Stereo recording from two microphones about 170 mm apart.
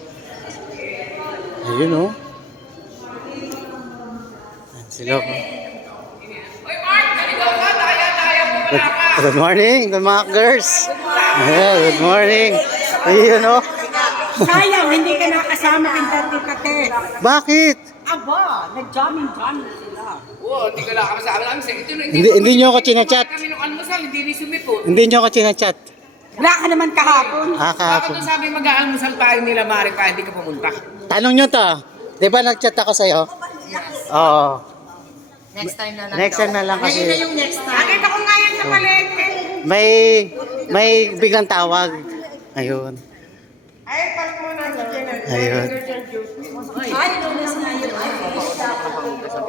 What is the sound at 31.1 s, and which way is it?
A man's voice, 30° right (ahead or behind).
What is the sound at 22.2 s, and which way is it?
A man's voice, 35° right (ahead or behind).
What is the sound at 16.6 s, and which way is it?
A man's voice, 15° right (ahead or behind).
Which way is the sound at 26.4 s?
20° right (ahead or behind).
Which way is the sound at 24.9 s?
40° right (ahead or behind).